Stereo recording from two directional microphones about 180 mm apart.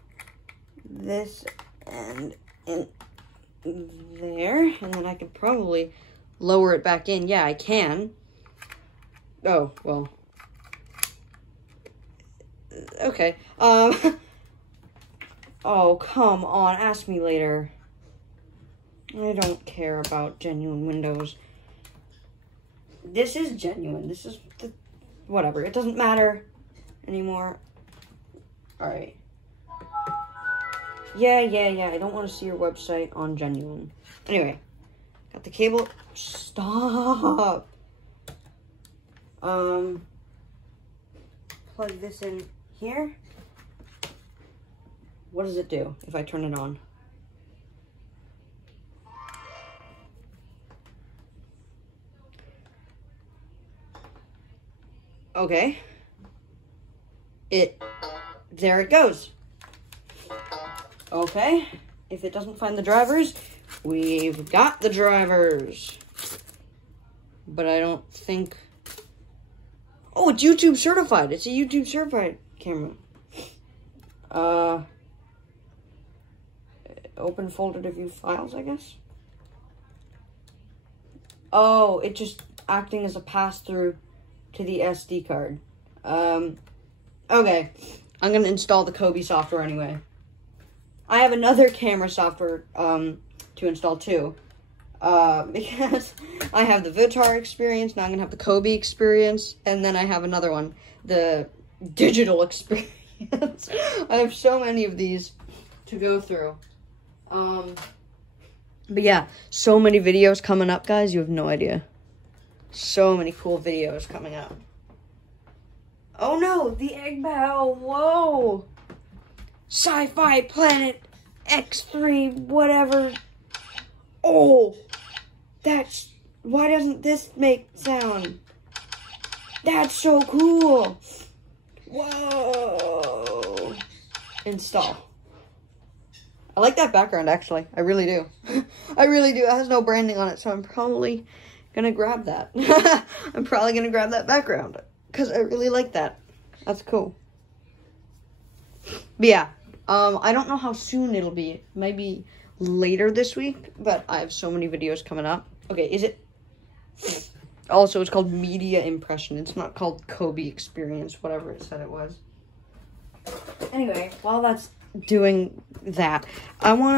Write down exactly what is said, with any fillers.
this end in there, and then I could probably lower it back in. Yeah, I can. Oh, well. Okay. Um. Oh, come on. Ask me later. I don't care about genuine windows. This is genuine. This is the... Whatever. It doesn't matter anymore. Alright. Yeah, yeah, yeah. I don't want to see your website on genuine. Anyway. Got the cable. Stop. Um. Plug this in here. What does it do if I turn it on? Okay. It, there it goes. Okay. If it doesn't find the drivers, we've got the drivers. But I don't think... Oh, it's YouTube certified. It's a YouTube certified camera. Uh, open folder to view files, I guess. Oh, it's just acting as a pass-through to the S D card. Um, okay. I'm going to install the Kobe software anyway. I have another camera software um, to install too. Uh, because I have the Vitar experience, now I'm going to have the Kobe experience, and then I have another one, the digital experience. I have so many of these to go through. Um, but yeah, so many videos coming up, guys, you have no idea. So many cool videos coming up. Oh no, the egg bow, whoa! Sci-Fi Planet X three, whatever. Oh, that's, why doesn't this make sound? That's so cool. Whoa. Install. I like that background, actually. I really do. I really do. It has no branding on it, so I'm probably gonna grab that. I'm probably gonna grab that background, because I really like that. That's cool. But yeah, um, I don't know how soon it'll be. Maybe later this week, but I have so many videos coming up. Okay, is it? Also, it's called Media Impression. It's not called Kobe Experience, whatever it said it was. Anyway, while that's doing that, I want to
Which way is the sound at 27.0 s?
35° right (ahead or behind).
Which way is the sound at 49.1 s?
Centre (ahead or behind).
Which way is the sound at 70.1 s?
30° right (ahead or behind).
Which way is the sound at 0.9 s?
20° right (ahead or behind).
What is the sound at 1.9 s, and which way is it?
Dog, 20° right (ahead or behind).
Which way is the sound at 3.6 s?
30° right (ahead or behind).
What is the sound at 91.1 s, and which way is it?
A woman's voice, 35° right (ahead or behind).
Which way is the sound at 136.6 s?
35° right (ahead or behind).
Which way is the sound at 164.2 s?
30° left (ahead or behind).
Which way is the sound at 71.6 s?
30° right (ahead or behind).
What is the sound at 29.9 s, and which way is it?
Music, 5° left (ahead or behind).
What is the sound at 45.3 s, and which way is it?
Speech, 35° right (ahead or behind).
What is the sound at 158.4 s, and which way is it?
Speech, 35° right (ahead or behind).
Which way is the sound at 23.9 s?
35° right (ahead or behind).